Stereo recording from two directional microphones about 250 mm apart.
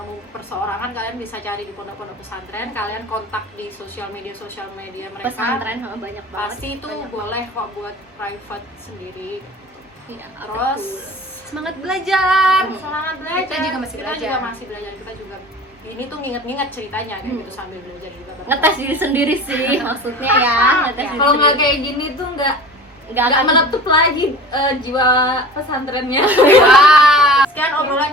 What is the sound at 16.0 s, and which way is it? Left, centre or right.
Female singing, centre.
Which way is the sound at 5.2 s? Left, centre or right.
Centre.